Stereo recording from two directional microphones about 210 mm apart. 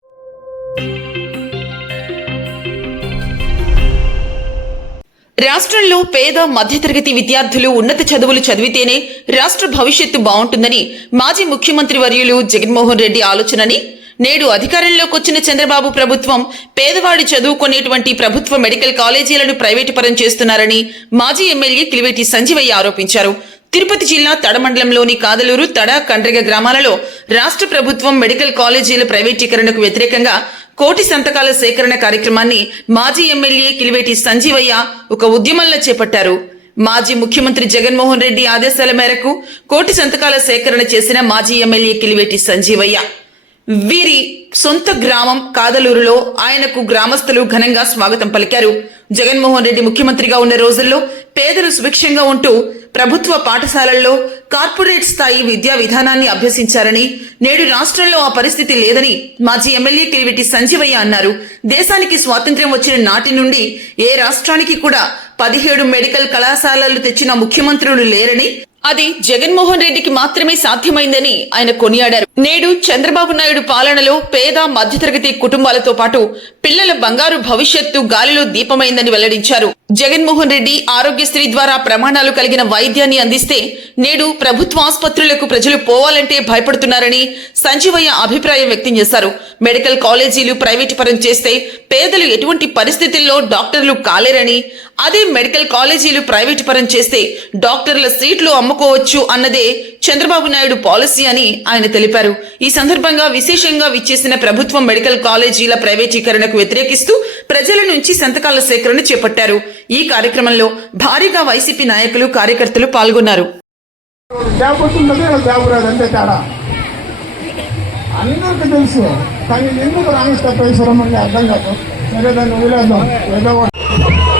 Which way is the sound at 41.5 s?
10° right (ahead or behind).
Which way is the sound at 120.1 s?
35° right (ahead or behind).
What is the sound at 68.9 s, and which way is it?
A woman's voice, 5° left (ahead or behind).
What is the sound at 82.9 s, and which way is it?
A woman's voice, centre (ahead or behind).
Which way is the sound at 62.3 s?
10° right (ahead or behind).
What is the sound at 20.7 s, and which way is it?
A woman's voice, centre (ahead or behind).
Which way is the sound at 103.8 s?
10° right (ahead or behind).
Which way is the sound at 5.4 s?
Centre (ahead or behind).